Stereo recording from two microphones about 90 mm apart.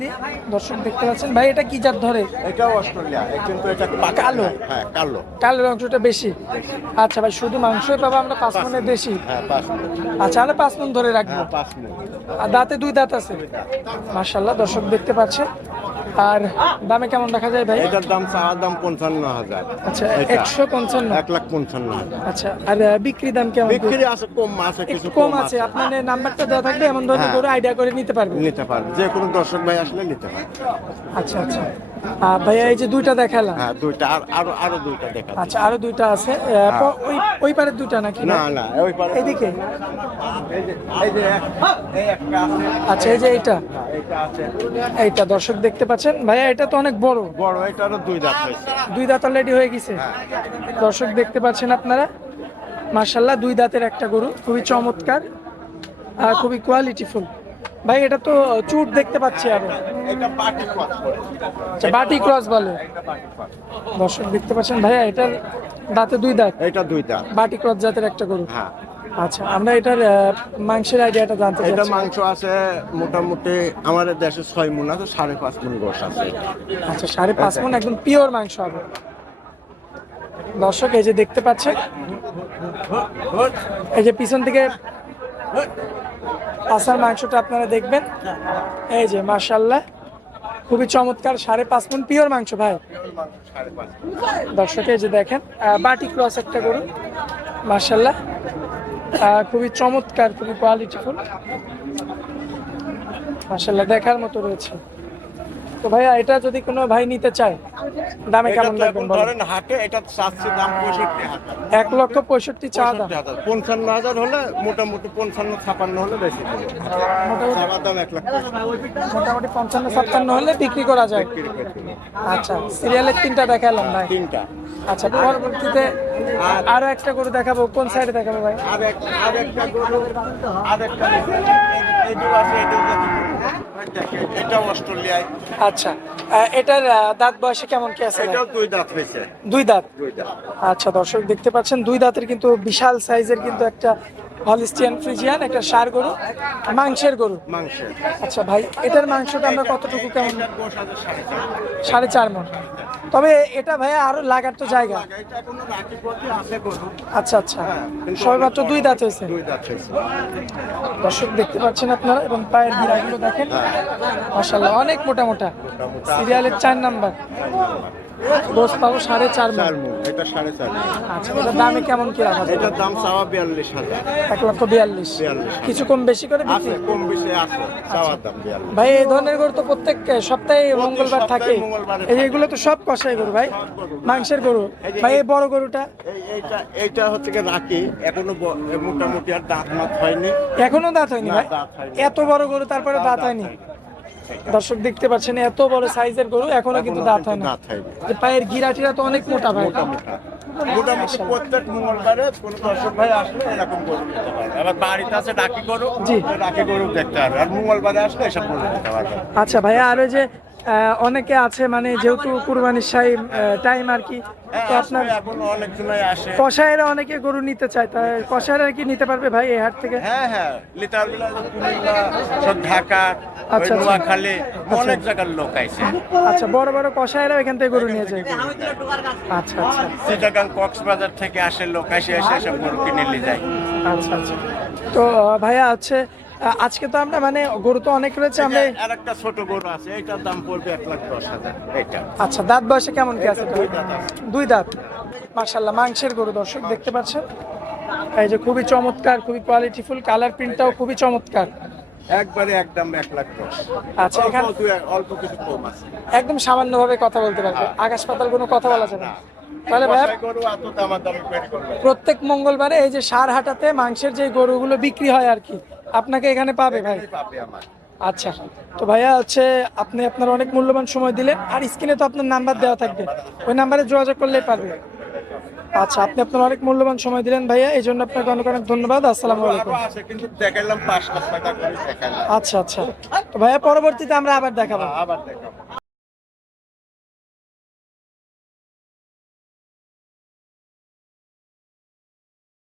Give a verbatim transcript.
দর্শক দেখতে পাচ্ছেন ভাই, এটা কি জাত ধরে? এটাও অস্ট্রেলিয়া, কিন্তু এটা কালো। হ্যাঁ কালো, কালোর অংশটা বেশি। আচ্ছা ভাই, শুধু মাংসই পাবো আমরা পাঁচ মনের দেশি? হ্যাঁ পাঁচ মন। আচ্ছা আমরা পাঁচ মন ধরে রাখবো। পাঁচ মন। আর দাঁতে দুই দাঁত আছে মাশাআল্লাহ, দর্শক দেখতে পাচ্ছেন। আর দামে কেমন দেখা যায় ভাই? এটার দাম চাওয়ার দাম পঞ্চান্ন হাজার। আচ্ছা একশো পঞ্চান্ন, এক লাখ পঞ্চান্ন হাজার। আচ্ছা আর বিক্রি দাম কেমন? বিক্রি আছে কম আছে, কিছু কম আছে। আপনার নাম্বারটা দেওয়া থাকবে, এমন ধরনের করে আইডিয়া করে নিতে পারবে? নিতে পারবে, যে কোনো দর্শক ভাই আসলে নিতে পারবে। আচ্ছা আচ্ছা ভাইয়া, এই যে দুইটা দেখালাম। হ্যাঁ দুইটা, আর আরো আরো দুইটা দেখালাম। আচ্ছা আরো দুইটা আছে, ওই ওই পারের দুইটা নাকি? না না ওই পারে, এইদিকে এই যে এই যে এই একটা আছে। আচ্ছা এই যে এইটা, হ্যাঁ এইটা আছে, এইটা দর্শক দেখতে পাচ্ছেন ভাইয়া, এটা তো অনেক বড় বড়। এটারও দুই দাঁত হয়েছে, দুই দাঁত অলরেডি হয়ে গেছে। দর্শক দেখতে পাচ্ছেন আপনারা মাশাআল্লাহ, দুই দাঁতের একটা গরু, খুবই চমৎকার আর খুবই কোয়ালিটিফুল। ভাই এটা তো চুট দেখতে পাচ্ছি, আরো এটা বাটি ক্রস বলে। আচ্ছা বাটি ক্রস বলে, দর্শক দেখতে পাচ্ছেন ভাইয়া, এটার দাঁতে দুই দাঁত। এটা দুই দাঁত, বাটি ক্রস জাতের একটা গরু। হ্যাঁ আচ্ছা, আমরা এটার মাংসের আইডিয়াটা জানতে চাই। এটা মাংস আছে মোটামুটি আমাদের দেশে ছয় মণ আছে, সাড়ে পাঁচ মণ গোশ আছে। আচ্ছা সাড়ে পাঁচ মণ একদম পিওর মাংস হবে। দর্শক এই যে দেখতে পাচ্ছেন, এই যে পিছন থেকে পাছার মাংসটা আপনারা দেখবেন, এই যে মাশাআল্লাহ খুবই চমৎকার, সাড়ে পাঁচ মণ পিওর মাংস ভাই। দর্শক এই যে দেখেন, বাটি ক্রস একটা গরু মাশাআল্লাহ, খুবই চমৎকার, খুবই কোয়ালিটিফুল মাশাআল্লাহ, দেখার মতো রয়েছে। তো ভাইয়া এটা যদি কোনো ভাই নিতে চায়, দামে কেমন রাখবেন বলেন? হাটে এটা চাচ্ছি দাম পঁয়ষট্টি হাজার, এক লক্ষ পঁয়ষট্টি চাওয়া দাম। পঞ্চান্ন হাজার হলে মোটামুটি, পঞ্চান্ন ছাপান্ন হলে বেশি, মোটামুটি পঞ্চান্ন ছাপ্পান্ন হলে বিক্রি করা যায়। আচ্ছা সিরিয়ালের তিনটা দেখালাম ভাই, তিনটা। আচ্ছা পরবর্তীতে আরো একটা গরু দেখাবো, কোন সাইডে দেখাবো ভাই? আর একটা গরু, আর একটা এটা অস্ট্রেলিয়ায়। আচ্ছা এটার দাঁত বয়সে কেমন কি আছে? এটাও দুই দাঁত হয়েছে। দুই দাঁত, দুই দাঁত। আচ্ছা দর্শক দেখতে পাচ্ছেন, দুই দাঁতের কিন্তু বিশাল সাইজের কিন্তু একটা হলিস্টিয়ান ফ্রিজিয়ান, একটা ষাঁড় গরু, মাংসের গরু। মাংসের। আচ্ছা ভাই এটার মাংসটা আমরা কতটুকু কেমন? সাড়ে চার মণ। তবে এটা ভাইয়া আরো লাগার তো জায়গা। আচ্ছা আচ্ছা, সবেমাত্র দুই দাঁত হয়েছে। দর্শক দেখতে পাচ্ছেন আপনারা, এবং পায়ের গিরাগুলো দেখেন মাশাআল্লাহ, অনেক মোটা মোটা। সিরিয়ালের চার নাম্বার, গোস পাবো সাড়ে চার মণ। এটা সাড়ে চার। আচ্ছা এটার দামে কেমন কি রাখা যায়? এটার দাম চাওয়া বিয়াল্লিশ হাজার, এক লক্ষ বিয়াল্লিশ। কিছু কম বেশি করে আছে, কম বেশি আছে, চাওয়ার দাম বিয়াল্লিশ। ভাই এই ধরনের গরু তো প্রত্যেক সপ্তাহে মঙ্গলবার থাকে, এইগুলো তো সব কষাই গরু ভাই, মাংসের গরু। ভাই এই বড় গরুটা, এইটা এইটা হচ্ছে কি রাখি, এখনো মোটামুটি আর দাঁত মাত হয়নি, এখনো দাঁত হয়নি ভাই। এত বড় গরু তারপরে দাঁত হয়নি। দর্শক দেখতে পাচ্ছেন, এত বড় সাইজের গরু এখনো কিন্তু দাঁত হয় না। পায়ের গিরাটিরা তো অনেক মোটা ভাই। মোটামুটি প্রত্যেক মঙ্গলবারে কোন দর্শক ভাই আসলে এরকম গরু নিতে পারবে। আবার বাড়িতে আছে ডাকি গরু, জি ডাকি গরু দেখতে পারবে, আর মঙ্গলবারে আসলে এসব গরু নিতে পারবে। আচ্ছা ভাইয়া, আর ওই যে অনেকে আছে মানে যেহেতু কুরবানির টাইম আর কি, তো আপনার এখন অনেকজনই আসে, কষাইরা অনেকে গরু নিতে চায়, তাই কষাইরা কি নিতে পারবে ভাই এই হাট থেকে? হ্যাঁ হ্যাঁ, লিটার কুমিল্লা, সব ঢাকা, আচ্ছা নোয়াখালী, অনেক জায়গার লোক আইছে। আচ্ছা বড় বড় কষাইরা এখান থেকে গরু নিয়ে যায়। আচ্ছা আচ্ছা, চিটাগাং কক্সবাজার থেকে আসে লোক, এসে এসে সব গরু কিনে নিয়ে যায়। আচ্ছা আচ্ছা, তো ভাইয়া হচ্ছে আজকে তো আমরা মানে গরু তো অনেক রয়েছে, আমরা আরেকটা ছোট গরু আছে, এটার দাম পড়বে এক লাখ দশ হাজার। এটা আচ্ছা, দাঁত বয়সে কেমন কি আছে? দুই দাঁত আছে। দুই দাঁত মাশাআল্লাহ, মাংসের গরু। দর্শক দেখতে পাচ্ছেন, এই যে খুবই চমৎকার, খুবই কোয়ালিটিফুল, কালার প্রিন্টটাও খুবই চমৎকার, একবারে একদম এক লাখ দশ। আচ্ছা এখানে অল্প কিছু কম আছে, একদম সামান্য ভাবে কথা বলতে পারবে, আকাশ পাতাল কোনো কথা বলা যাবে না। তাহলে ভাই প্রত্যেক মঙ্গলবারে এই যে সার হাটাতে মাংসের যে গরুগুলো বিক্রি হয় আর কি, আপনাকে এখানে পাবে ভাই? আচ্ছা, তো ভাইয়া হচ্ছে আপনি আপনার অনেক মূল্যবান সময় দিলেন, আর স্ক্রিনে তো আপনার নাম্বার দেওয়া থাকবে, ওই নাম্বারে যোগাযোগ করলেই পারবে। আচ্ছা, আপনি আপনার অনেক মূল্যবান সময় দিলেন ভাইয়া, এই জন্য আপনাকে অনেক অনেক ধন্যবাদ। আসসালামু আলাইকুম। আচ্ছা আচ্ছা, তো ভাইয়া পরবর্তীতে আমরা আবার দেখাবো। আবার দেখাবো।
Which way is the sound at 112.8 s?
15° left (ahead or behind).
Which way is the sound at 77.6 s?
20° right (ahead or behind).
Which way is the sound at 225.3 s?
15° left (ahead or behind).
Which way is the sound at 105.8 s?
20° left (ahead or behind).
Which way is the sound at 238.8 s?
Centre (ahead or behind).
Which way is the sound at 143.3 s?
20° left (ahead or behind).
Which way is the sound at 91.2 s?
5° right (ahead or behind).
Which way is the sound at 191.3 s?
20° left (ahead or behind).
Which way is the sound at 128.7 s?
20° left (ahead or behind).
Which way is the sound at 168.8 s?
5° right (ahead or behind).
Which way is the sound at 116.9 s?
20° right (ahead or behind).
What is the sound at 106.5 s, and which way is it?
Speech, 20° left (ahead or behind).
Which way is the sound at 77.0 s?
10° right (ahead or behind).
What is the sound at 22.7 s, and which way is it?
Speech, 10° left (ahead or behind).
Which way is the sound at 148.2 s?
15° right (ahead or behind).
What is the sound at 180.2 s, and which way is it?
Speech, 10° right (ahead or behind).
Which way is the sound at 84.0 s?
5° right (ahead or behind).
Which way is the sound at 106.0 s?
5° left (ahead or behind).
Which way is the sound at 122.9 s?
20° left (ahead or behind).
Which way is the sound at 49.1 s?
5° right (ahead or behind).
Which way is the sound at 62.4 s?
5° right (ahead or behind).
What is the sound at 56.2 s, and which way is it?
Speech, 20° left (ahead or behind).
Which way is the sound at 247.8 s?
15° left (ahead or behind).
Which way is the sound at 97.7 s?
5° right (ahead or behind).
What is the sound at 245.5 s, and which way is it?
Speech, centre (ahead or behind).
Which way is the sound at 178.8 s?
10° right (ahead or behind).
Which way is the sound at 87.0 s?
5° right (ahead or behind).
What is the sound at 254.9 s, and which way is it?
A man's voice, 20° left (ahead or behind).